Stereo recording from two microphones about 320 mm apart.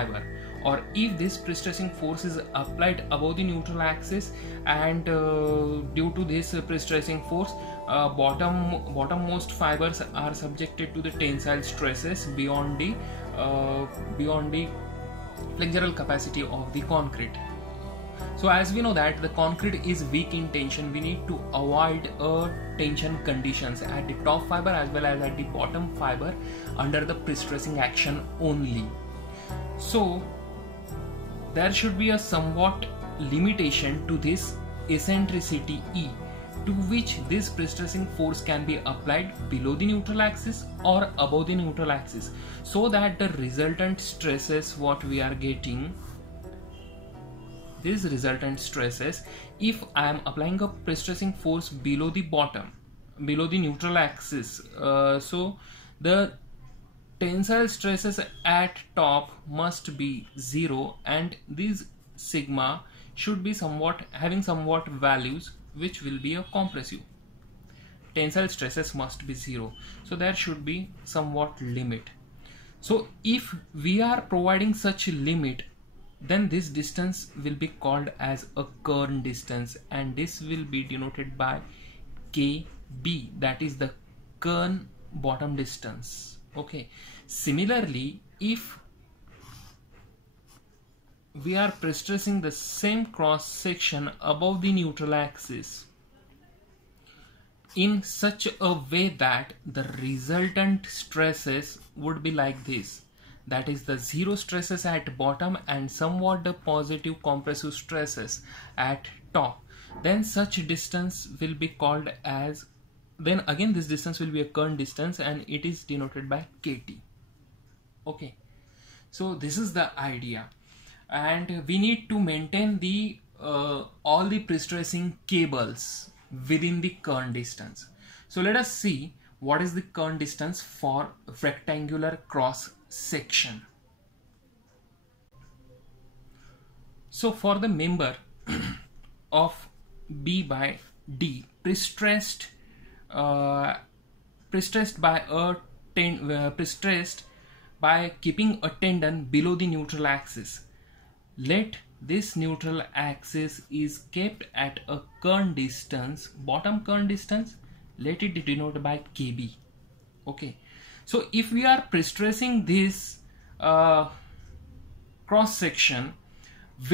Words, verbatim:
fiber, or if this pre-stressing force is applied above the neutral axis, and uh, due to this uh, pre-stressing force, uh, bottom bottommost fibers are subjected to the tensile stresses beyond the uh, beyond the flexural capacity of the concrete. So as we know that the concrete is weak in tension, we need to avoid uh, tension conditions at the top fiber as well as at the bottom fiber under the pre-stressing action only. So there should be a somewhat limitation to this eccentricity E, to which this pre-stressing force can be applied below the neutral axis or above the neutral axis, so that the resultant stresses what we are getting, these resultant stresses, if I am applying a pre-stressing force below the bottom, below the neutral axis, uh, so the tensile stresses at top must be zero, and these sigma should be somewhat having somewhat values which will be a compressive. Tensile stresses must be zero, so there should be somewhat limit. So if we are providing such a limit, then this distance will be called as a Kern distance, and this will be denoted by K B, that is the Kern bottom distance. Okay. Similarly, if we are pre-stressing the same cross section above the neutral axis in such a way that the resultant stresses would be like this, that is the zero stresses at bottom and somewhat the positive compressive stresses at top, then such distance will be called as, then again this distance will be a Kern distance, and it is denoted by K T. Okay, so this is the idea, and we need to maintain the uh, all the pre-stressing cables within the Kern distance. So let us see what is the Kern distance for rectangular cross section. So for the member of B by D pre-stressed uh, pre-stressed by a ten, uh, pre-stressed by keeping a tendon below the neutral axis, let this neutral axis is kept at a Kern distance, bottom Kern distance, let it denote by K B. Okay, so if we are pre-stressing this uh, cross section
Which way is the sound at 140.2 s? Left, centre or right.
Centre.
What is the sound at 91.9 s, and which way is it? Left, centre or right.
Speech, centre.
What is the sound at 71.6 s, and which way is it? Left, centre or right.
Speech, centre.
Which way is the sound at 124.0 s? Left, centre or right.
Centre.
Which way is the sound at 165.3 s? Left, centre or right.
Centre.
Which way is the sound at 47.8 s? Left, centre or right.
Centre.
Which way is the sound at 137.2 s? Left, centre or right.
Centre.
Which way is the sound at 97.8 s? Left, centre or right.
Centre.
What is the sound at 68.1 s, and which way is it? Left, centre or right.
Speech, centre.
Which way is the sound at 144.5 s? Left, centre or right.
Centre.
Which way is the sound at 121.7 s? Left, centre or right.
Centre.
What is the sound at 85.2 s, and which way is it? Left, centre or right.
Speech, centre.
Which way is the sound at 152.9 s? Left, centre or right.
Centre.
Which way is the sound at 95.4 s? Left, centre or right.
Centre.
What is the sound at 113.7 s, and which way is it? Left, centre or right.
Speech, centre.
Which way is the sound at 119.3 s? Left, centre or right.
Centre.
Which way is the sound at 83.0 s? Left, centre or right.
Centre.